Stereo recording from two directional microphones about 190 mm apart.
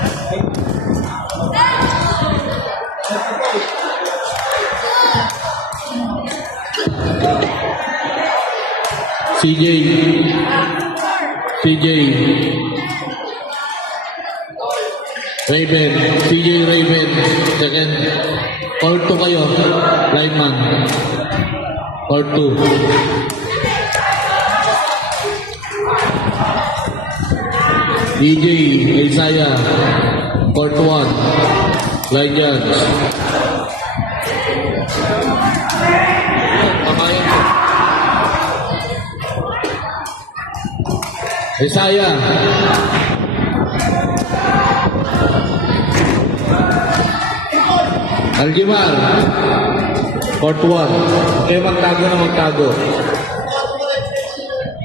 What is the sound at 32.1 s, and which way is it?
A man's voice, 25° left (ahead or behind).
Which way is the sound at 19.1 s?
20° left (ahead or behind).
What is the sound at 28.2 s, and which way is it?
A man's voice, 25° left (ahead or behind).